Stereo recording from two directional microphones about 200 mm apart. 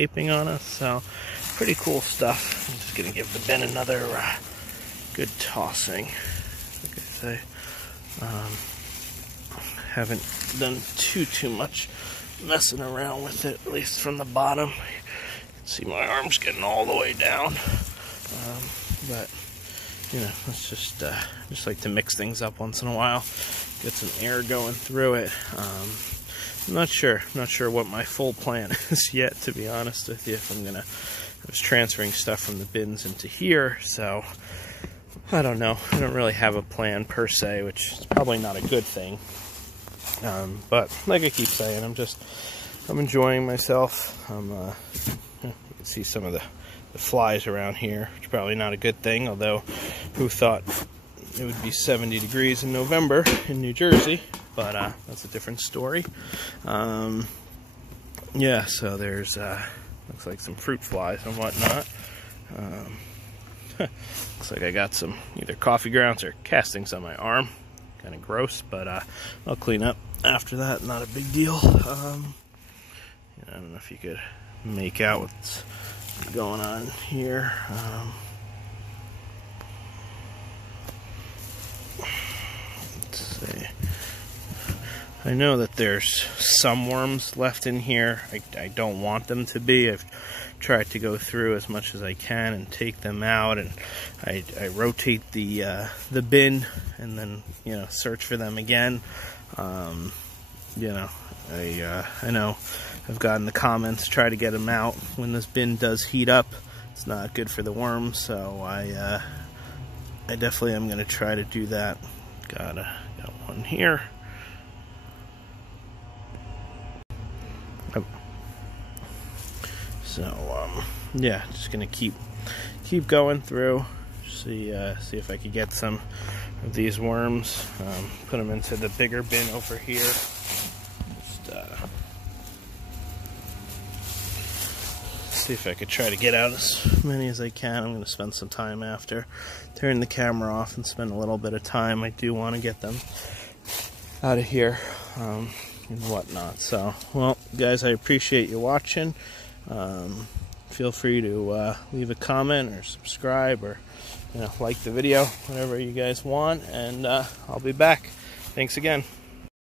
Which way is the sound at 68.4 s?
10° left (ahead or behind).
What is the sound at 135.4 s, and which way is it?
Speech, 5° left (ahead or behind).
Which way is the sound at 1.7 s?
5° left (ahead or behind).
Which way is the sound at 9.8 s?
10° left (ahead or behind).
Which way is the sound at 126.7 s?
Centre (ahead or behind).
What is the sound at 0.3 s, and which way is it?
Speech, 30° right (ahead or behind).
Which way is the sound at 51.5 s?
15° left (ahead or behind).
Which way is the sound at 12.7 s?
15° left (ahead or behind).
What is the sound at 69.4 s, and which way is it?
Speech, 30° left (ahead or behind).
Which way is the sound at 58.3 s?
20° left (ahead or behind).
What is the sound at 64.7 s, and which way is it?
Speech, centre (ahead or behind).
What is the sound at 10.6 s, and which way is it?
Speech, 20° left (ahead or behind).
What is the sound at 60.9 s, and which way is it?
Speech, centre (ahead or behind).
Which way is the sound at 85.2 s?
Centre (ahead or behind).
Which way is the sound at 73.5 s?
Centre (ahead or behind).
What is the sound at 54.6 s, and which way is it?
Speech, 10° left (ahead or behind).